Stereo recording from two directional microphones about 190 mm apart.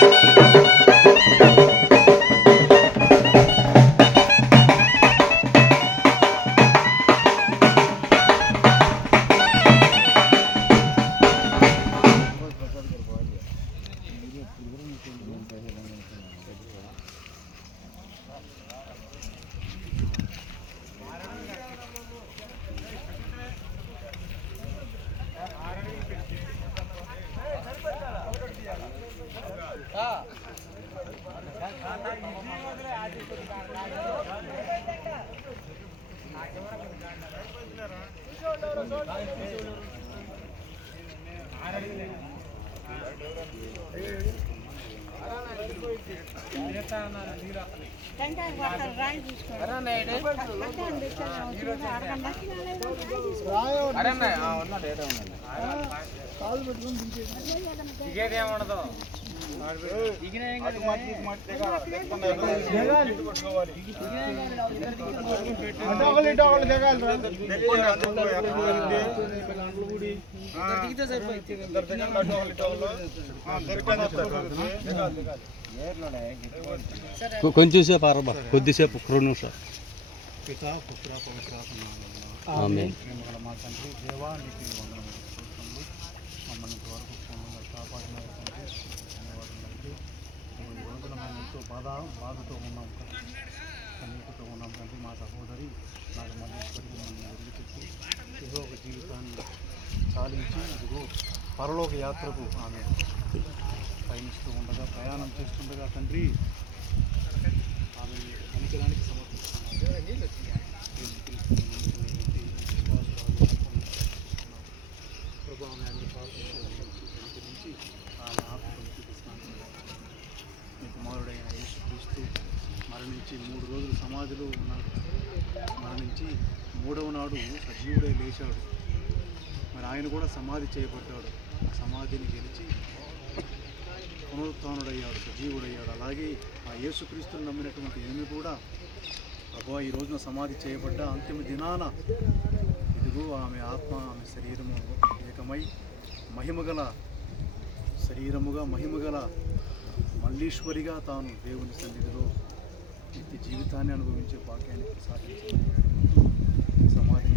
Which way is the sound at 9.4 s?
5° left (ahead or behind).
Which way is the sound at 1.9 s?
15° right (ahead or behind).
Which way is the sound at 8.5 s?
Centre (ahead or behind).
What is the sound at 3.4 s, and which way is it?
Music, 10° left (ahead or behind).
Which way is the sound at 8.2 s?
10° left (ahead or behind).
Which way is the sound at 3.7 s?
5° right (ahead or behind).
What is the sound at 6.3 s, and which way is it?
Music, 10° left (ahead or behind).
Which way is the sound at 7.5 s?
Centre (ahead or behind).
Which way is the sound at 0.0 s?
10° left (ahead or behind).